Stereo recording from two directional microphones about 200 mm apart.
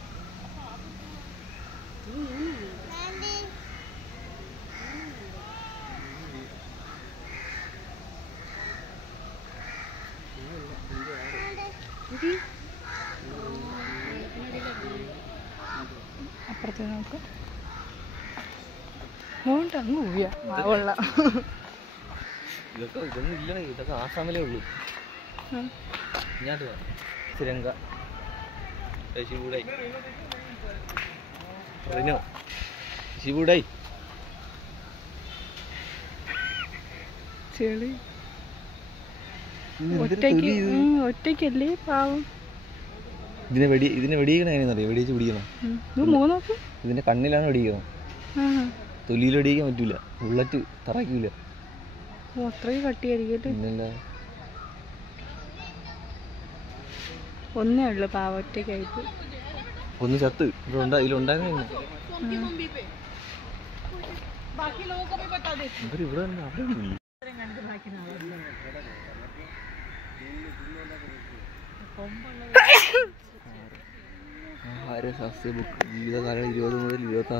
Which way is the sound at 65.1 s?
15° right (ahead or behind).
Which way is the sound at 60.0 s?
30° right (ahead or behind).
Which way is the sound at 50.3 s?
45° right (ahead or behind).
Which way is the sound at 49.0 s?
40° right (ahead or behind).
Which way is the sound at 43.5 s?
45° right (ahead or behind).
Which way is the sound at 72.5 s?
10° right (ahead or behind).